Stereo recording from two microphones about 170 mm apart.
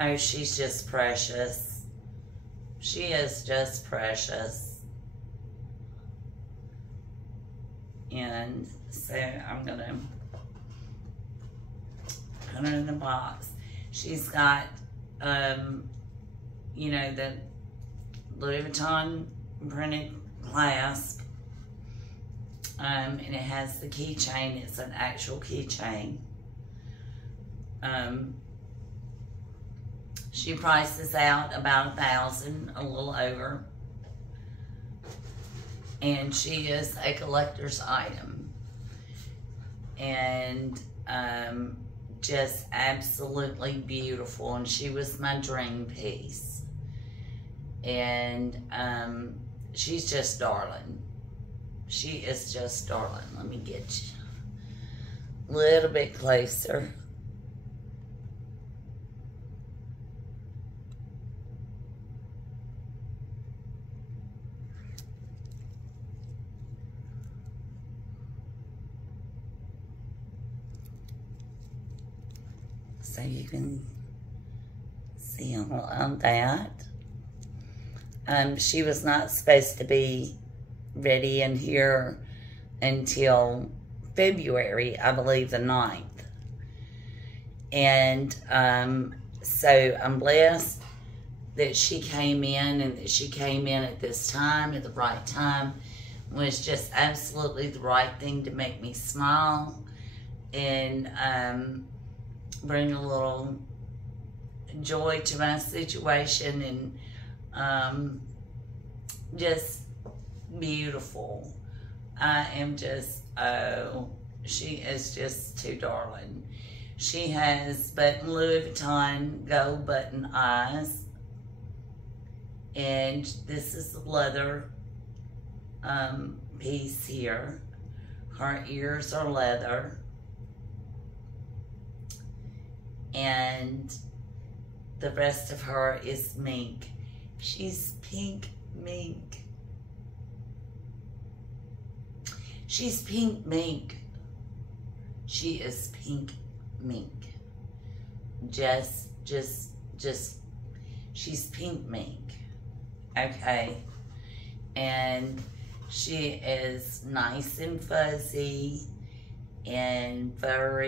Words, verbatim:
Oh, she's just precious. She is just precious. And so I'm going to put her in the box. She's got, um, you know, the Louis Vuitton printed clasp. Um, and it has the keychain. It's an actual keychain. Um, she prices out about a thousand, a little over. And she is a collector's item. And um, just absolutely beautiful. And she was my dream piece. And um, she's just darling. She is just darling. Let me get you a little bit closer. So you can see all on that. Um, she was not supposed to be ready in here until February, I believe the ninth. And um, so I'm blessed that she came in and that she came in at this time, at the right time. It was just absolutely the right thing to make me smile and um, bring a little joy to my situation, and um, just beautiful. I am just, oh, she is just too darling. She has but Louis Vuitton gold button eyes, and this is the leather um, piece here. Her ears are leather. And the rest of her is mink. She's pink mink. She's pink mink. She is pink mink. Just, just, just, she's pink mink. Okay. And she is nice and fuzzy and furry.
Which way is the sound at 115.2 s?
5° right (ahead or behind).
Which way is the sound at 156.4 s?
5° right (ahead or behind).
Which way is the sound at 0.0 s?
5° right (ahead or behind).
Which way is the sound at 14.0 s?
5° right (ahead or behind).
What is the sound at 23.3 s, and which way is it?
Speech, 5° right (ahead or behind).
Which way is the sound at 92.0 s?
5° left (ahead or behind).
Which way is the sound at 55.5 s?
15° left (ahead or behind).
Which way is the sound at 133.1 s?
5° right (ahead or behind).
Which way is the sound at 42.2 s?
5° right (ahead or behind).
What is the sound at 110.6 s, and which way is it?
Speech, 5° right (ahead or behind).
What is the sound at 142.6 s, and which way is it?
A woman's voice, 5° right (ahead or behind).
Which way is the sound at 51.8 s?
5° right (ahead or behind).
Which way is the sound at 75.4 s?
20° left (ahead or behind).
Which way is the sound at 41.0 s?
5° right (ahead or behind).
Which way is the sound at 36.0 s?
5° right (ahead or behind).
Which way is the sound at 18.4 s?
5° right (ahead or behind).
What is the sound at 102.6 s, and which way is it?
Speech, 5° right (ahead or behind).